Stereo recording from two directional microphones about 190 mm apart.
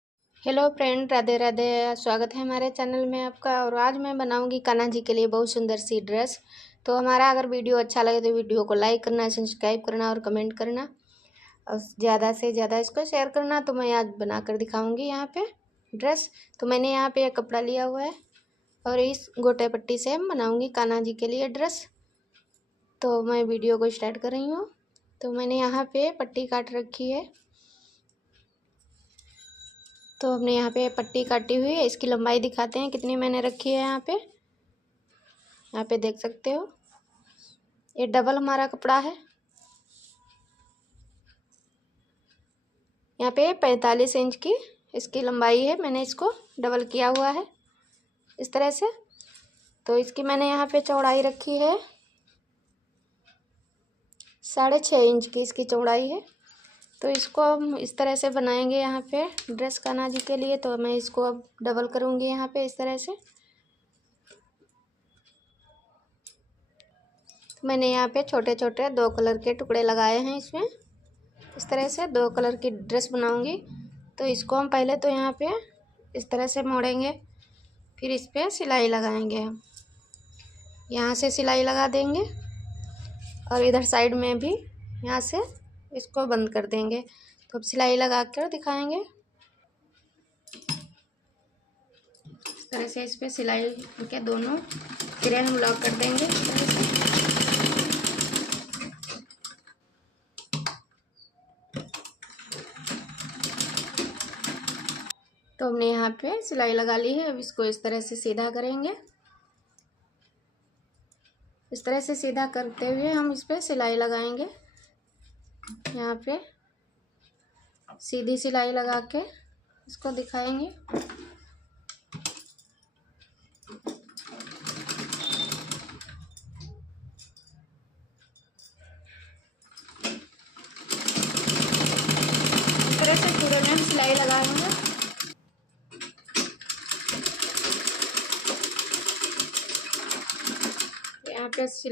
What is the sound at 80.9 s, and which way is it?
A woman's voice, 5° left (ahead or behind).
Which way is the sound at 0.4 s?
Centre (ahead or behind).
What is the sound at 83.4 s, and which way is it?
A woman's voice, 5° right (ahead or behind).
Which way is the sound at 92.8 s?
40° left (ahead or behind).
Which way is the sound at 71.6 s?
Centre (ahead or behind).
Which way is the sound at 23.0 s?
Centre (ahead or behind).